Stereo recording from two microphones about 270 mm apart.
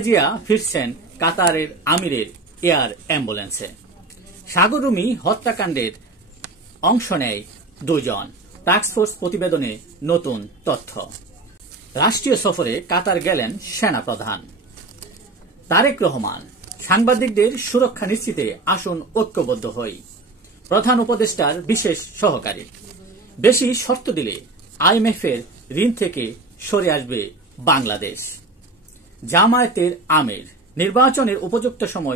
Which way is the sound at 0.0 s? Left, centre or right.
Centre.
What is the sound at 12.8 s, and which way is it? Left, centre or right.
Speech, left.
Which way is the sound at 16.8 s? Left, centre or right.
Centre.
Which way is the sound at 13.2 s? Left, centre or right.
Centre.